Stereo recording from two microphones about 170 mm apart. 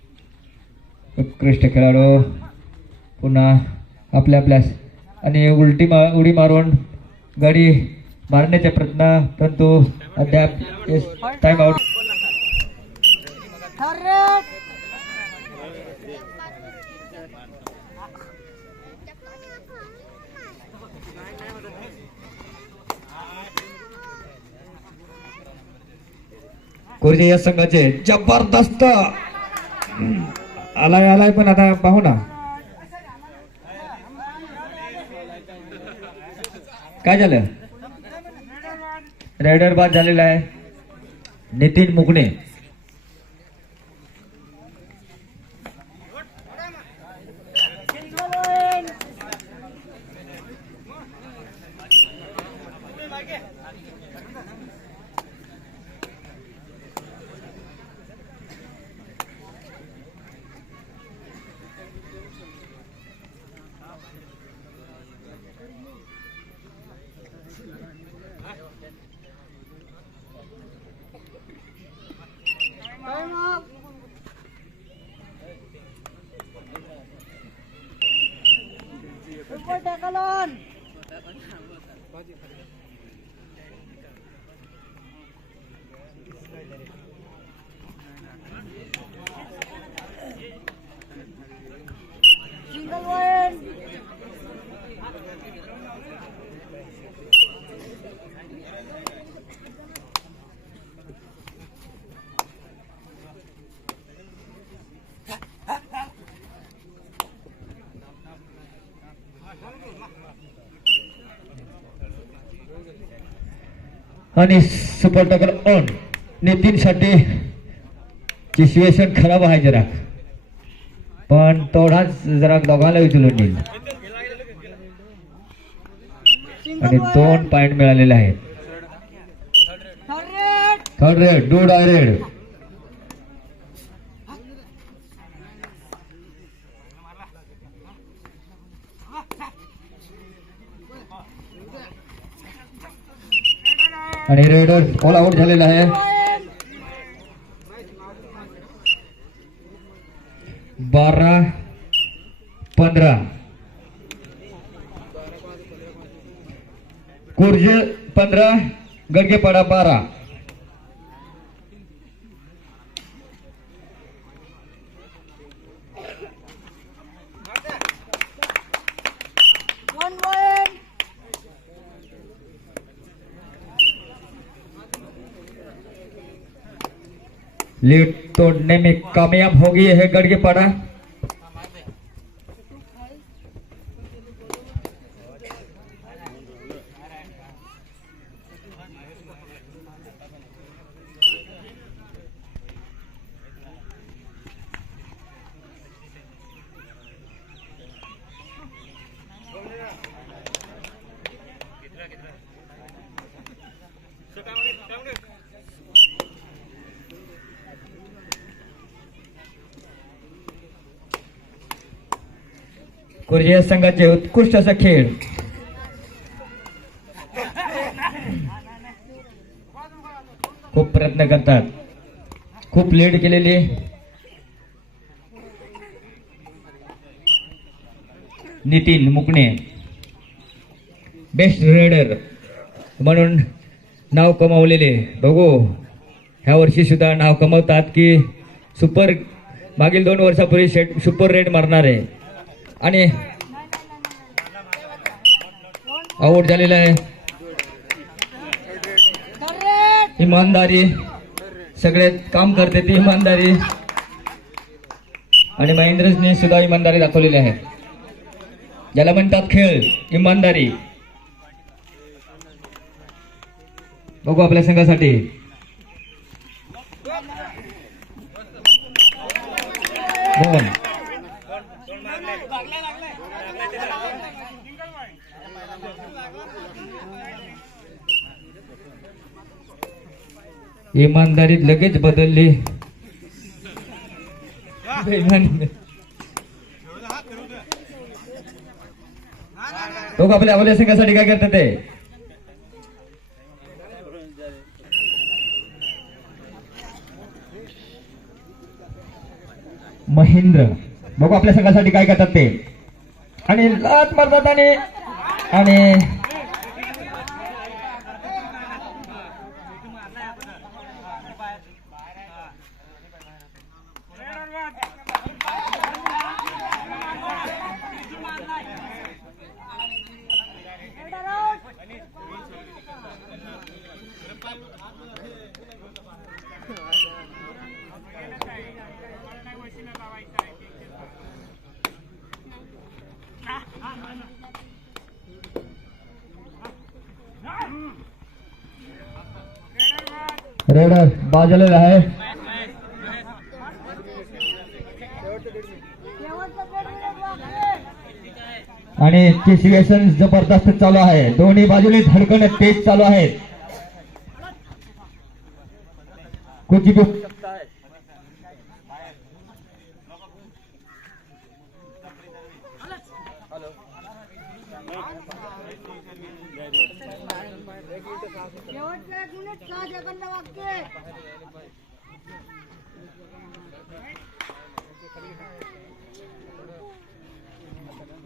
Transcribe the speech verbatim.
उत्कृष्ट खेळाडू पुन्हा आपल्या आपल्यास आणि उलटी मा उडी मारून गाडी मारण्याचा प्रयत्न परंतु अद्याप टाइम आउट. कोरजे या संघाचे जबरदस्त आलाय आलाय पण आता पाहू ना काय झालं. रायडर बाद झालेला आहे नितीन मुकणे. आणि सुपर टकर ऑन. नितीन साठी सिच्युएशन खराब आहे जरा पण तेवढाच जरा दोघांना उचलून देईल आणि दोन पॉइंट मिळालेले आहेत. Third red do dye red. आणि रेडर ऑल आउट झालेला आहे. बारा पंधरा. कोरजे पंधरा गडगेपाडा बारा. लीड तोड़ने में कामयाब हो गई है गड़गेपाड़ा. कुर्जे संघाचे उत्कृष्ट असा खेळ. खूप प्रयत्न करतात, खूप लीड केलेली. नितीन मुकणे बेस्ट रेडर म्हणून नाव कमावलेले. बघू ह्या वर्षी सुद्धा नाव कमवतात की सुपर. मागील दोन वर्षापूर्वी शेट सुपर रेड मारणार आहे आणि आउट झालेला आहे. इमानदारी सगळे काम करते ती इमानदारी आणि महेंद्रने सुद्धा इमानदारी दाखवलेली आहे. ज्याला म्हणतात खेळ इमानदारी. बघू आपल्या संघासाठी इमानदारीत लगेच बदलली. बघू आपल्या आपल्या संघासाठी काय करतात ते. महेंद्र बघू आपल्या संघासाठी काय करतात ते. आणि लात मारतात आणि आणि रेडर बाजलेला आहे. आणि सिच्युएशन जबरदस्त चालू आहे. दोन्ही बाजूने धडकन तेज चालू आहेत. कुछ भी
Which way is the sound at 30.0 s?
25° right (ahead or behind).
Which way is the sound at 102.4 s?
10° left (ahead or behind).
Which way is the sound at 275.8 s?
30° left (ahead or behind).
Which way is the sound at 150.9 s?
35° right (ahead or behind).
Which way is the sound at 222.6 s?
20° right (ahead or behind).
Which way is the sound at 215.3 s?
55° left (ahead or behind).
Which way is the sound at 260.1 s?
45° right (ahead or behind).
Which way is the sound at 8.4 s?
45° right (ahead or behind).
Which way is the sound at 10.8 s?
40° right (ahead or behind).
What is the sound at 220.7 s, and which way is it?
Speech, 20° right (ahead or behind).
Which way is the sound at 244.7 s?
55° left (ahead or behind).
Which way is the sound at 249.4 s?
30° right (ahead or behind).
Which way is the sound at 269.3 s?
90° left.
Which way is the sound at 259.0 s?
30° right (ahead or behind).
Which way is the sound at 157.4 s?
45° right (ahead or behind).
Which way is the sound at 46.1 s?
90° left.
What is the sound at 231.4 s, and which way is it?
A man's voice, 50° right (ahead or behind).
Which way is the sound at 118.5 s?
45° right (ahead or behind).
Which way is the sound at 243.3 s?
60° left (ahead or behind).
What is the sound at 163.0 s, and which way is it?
Music, 90° left.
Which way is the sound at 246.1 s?
30° right (ahead or behind).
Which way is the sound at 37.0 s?
30° right (ahead or behind).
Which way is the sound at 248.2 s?
40° left (ahead or behind).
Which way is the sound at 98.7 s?
40° right (ahead or behind).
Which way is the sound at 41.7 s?
50° right (ahead or behind).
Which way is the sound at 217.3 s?
5° left (ahead or behind).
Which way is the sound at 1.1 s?
45° right (ahead or behind).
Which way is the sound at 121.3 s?
45° right (ahead or behind).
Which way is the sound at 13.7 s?
25° right (ahead or behind).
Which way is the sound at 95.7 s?
50° right (ahead or behind).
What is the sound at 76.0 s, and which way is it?
Chop, 30° right (ahead or behind).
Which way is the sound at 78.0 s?
10° left (ahead or behind).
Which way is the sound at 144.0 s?
20° right (ahead or behind).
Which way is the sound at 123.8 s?
85° left.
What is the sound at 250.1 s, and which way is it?
A man's voice, 20° right (ahead or behind).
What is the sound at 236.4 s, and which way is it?
A man's voice, 40° right (ahead or behind).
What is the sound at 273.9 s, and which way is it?
Chatter, 25° left (ahead or behind).